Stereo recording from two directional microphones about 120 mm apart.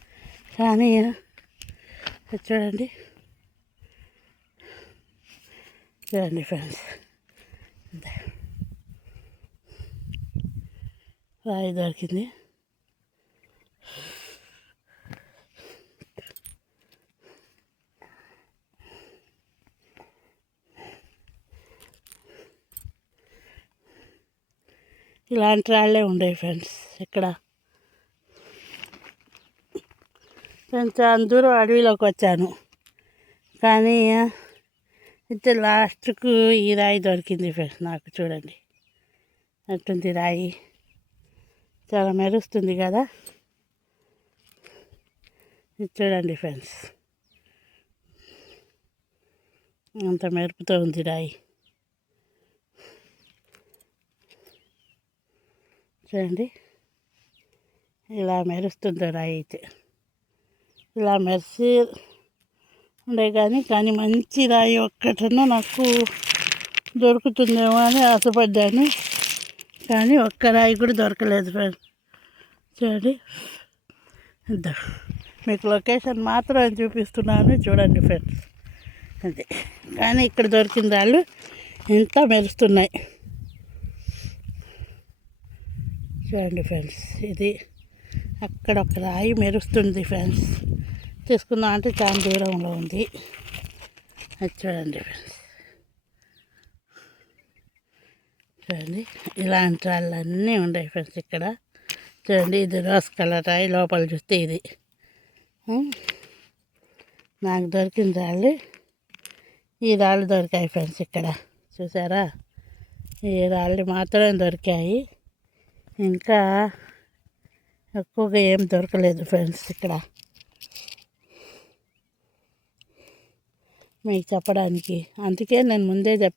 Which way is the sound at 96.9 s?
55° right (ahead or behind).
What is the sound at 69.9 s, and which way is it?
Speech, 50° right (ahead or behind).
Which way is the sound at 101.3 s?
45° right (ahead or behind).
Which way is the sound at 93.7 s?
65° left (ahead or behind).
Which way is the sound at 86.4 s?
85° right.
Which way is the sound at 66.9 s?
55° right (ahead or behind).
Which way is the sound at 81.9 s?
55° right (ahead or behind).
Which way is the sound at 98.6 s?
40° right (ahead or behind).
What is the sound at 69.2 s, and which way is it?
Coin, 30° right (ahead or behind).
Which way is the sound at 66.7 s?
35° right (ahead or behind).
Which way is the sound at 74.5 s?
30° right (ahead or behind).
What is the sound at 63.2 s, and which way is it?
Speech, 30° right (ahead or behind).